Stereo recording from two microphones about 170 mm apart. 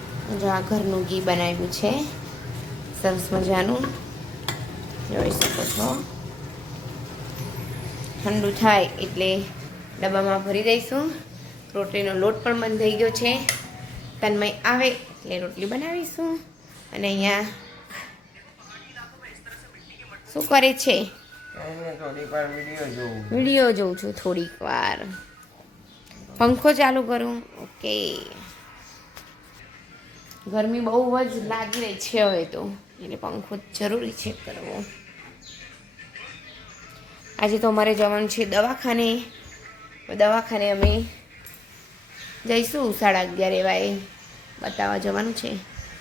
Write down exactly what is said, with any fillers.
જો આ ઘરનું ઘી બનાવ્યું છે સરસ મજાનું, જોઈ શકો છો. ઠંડુ થાય એટલે ડબ્બામાં ભરી દઈશું. રોટલીનો લોટ પણ બંધ થઈ ગયો છે. તન્મય આવે એટલે રોટલી બનાવીશું. અને અહીંયા શું કરે છે? વિડીયો જોઉં છું થોડીક વાર. પંખો ચાલુ કરું? ઓકે. ગરમી બહુ જ લાગી રહી છે હવે તો, એટલે પંખો જરૂરી છે કરવો. આજે તો અમારે જવાનું છે દવાખાને. દવાખાને અમે જઈશું સાડા અગિયાર એવાય બતાવવા જવાનું છે.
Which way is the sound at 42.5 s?
Centre (ahead or behind).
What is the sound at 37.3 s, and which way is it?
Speech, 5° left (ahead or behind).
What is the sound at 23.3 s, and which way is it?
Speech, 15° left (ahead or behind).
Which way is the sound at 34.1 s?
10° right (ahead or behind).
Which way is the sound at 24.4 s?
5° left (ahead or behind).